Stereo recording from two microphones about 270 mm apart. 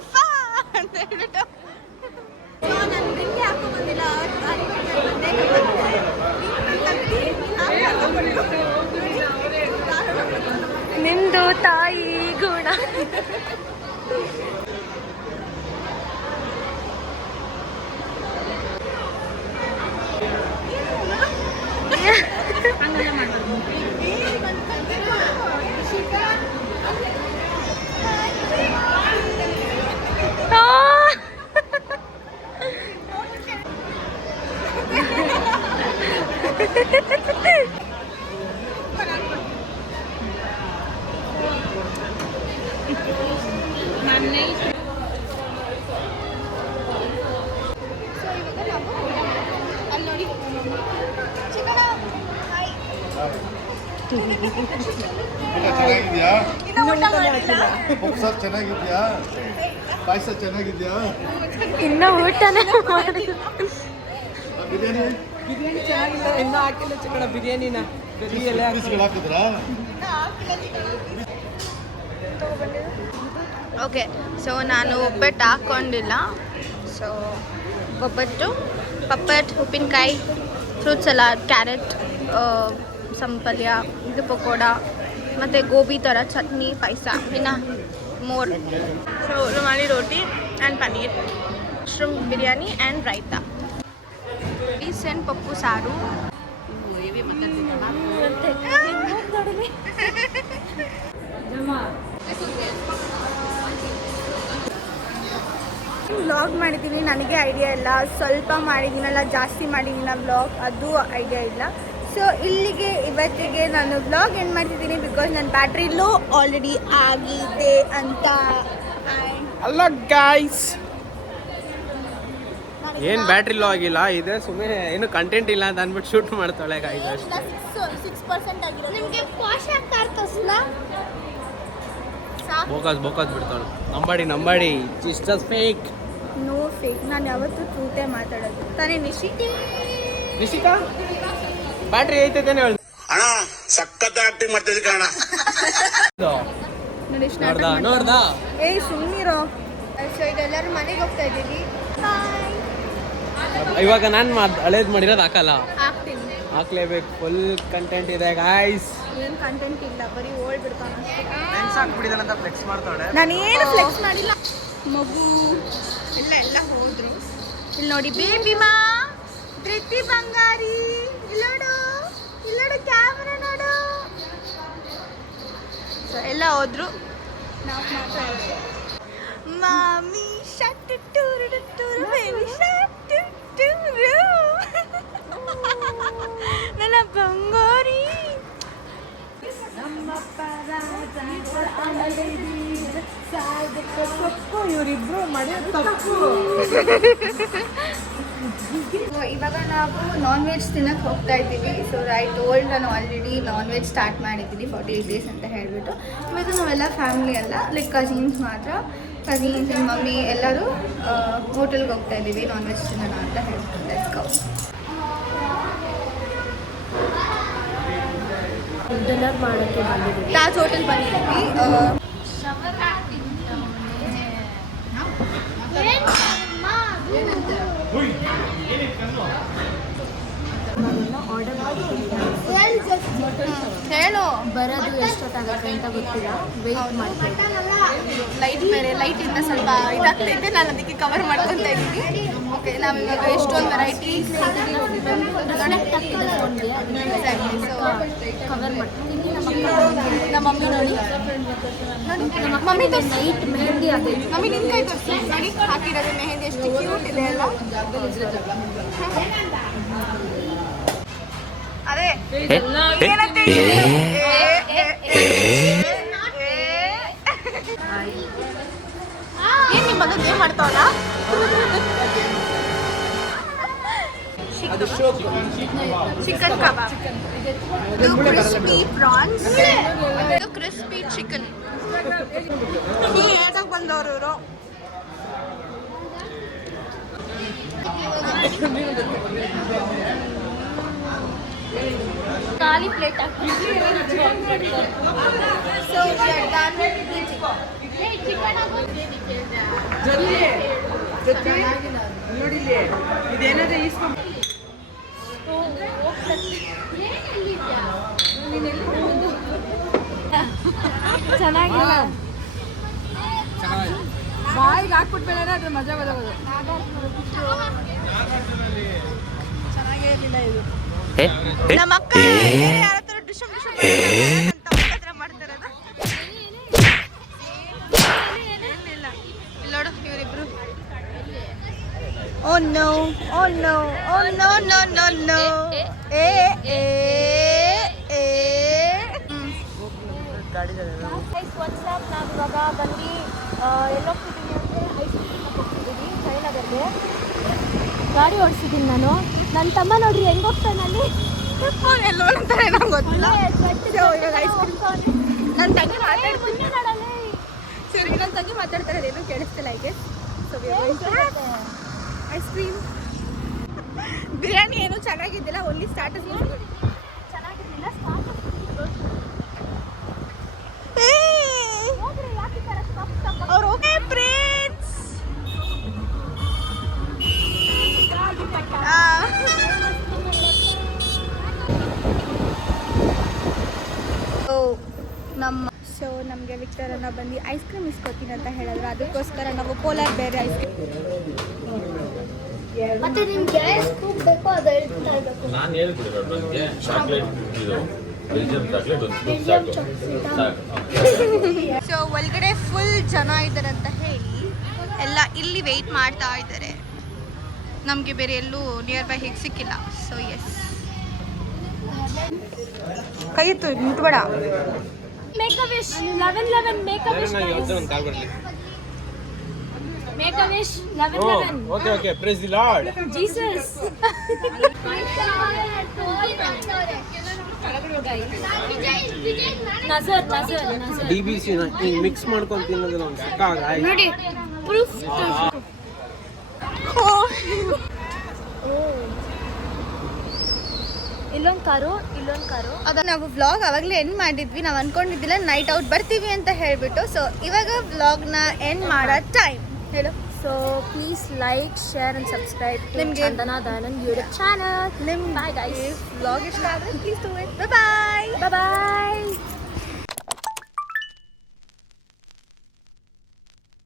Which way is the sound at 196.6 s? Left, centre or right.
Centre.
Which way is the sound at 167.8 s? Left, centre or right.
Centre.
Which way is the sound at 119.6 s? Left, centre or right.
Centre.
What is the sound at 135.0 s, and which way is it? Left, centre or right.
Speech, centre.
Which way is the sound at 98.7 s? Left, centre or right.
Centre.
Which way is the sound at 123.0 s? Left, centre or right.
Centre.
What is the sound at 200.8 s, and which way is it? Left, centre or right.
A woman's voice, centre.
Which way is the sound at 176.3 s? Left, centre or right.
Centre.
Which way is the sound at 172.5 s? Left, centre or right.
Centre.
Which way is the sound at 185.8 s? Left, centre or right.
Right.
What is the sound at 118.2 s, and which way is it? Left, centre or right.
A woman's voice, left.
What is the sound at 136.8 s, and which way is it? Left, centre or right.
Speech, centre.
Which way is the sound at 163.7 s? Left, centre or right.
Centre.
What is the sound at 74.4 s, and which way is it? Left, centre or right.
A woman's voice, centre.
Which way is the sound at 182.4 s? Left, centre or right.
Right.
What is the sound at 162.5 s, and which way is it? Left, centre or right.
A man's voice, centre.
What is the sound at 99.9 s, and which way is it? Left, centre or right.
Speech, centre.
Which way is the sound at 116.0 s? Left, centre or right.
Left.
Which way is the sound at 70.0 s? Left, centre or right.
Centre.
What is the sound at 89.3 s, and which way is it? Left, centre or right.
A woman's voice, centre.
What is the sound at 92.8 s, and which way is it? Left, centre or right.
Vehicle, centre.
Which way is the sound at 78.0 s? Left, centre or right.
Centre.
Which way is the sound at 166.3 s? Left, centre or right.
Left.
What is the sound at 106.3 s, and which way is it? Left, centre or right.
A woman's voice, centre.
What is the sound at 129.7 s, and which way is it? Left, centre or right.
Speech, left.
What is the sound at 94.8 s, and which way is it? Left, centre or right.
Speech, centre.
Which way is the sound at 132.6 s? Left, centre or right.
Centre.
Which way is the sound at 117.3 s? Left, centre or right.
Centre.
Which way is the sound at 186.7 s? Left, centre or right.
Right.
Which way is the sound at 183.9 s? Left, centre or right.
Right.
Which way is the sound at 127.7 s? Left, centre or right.
Centre.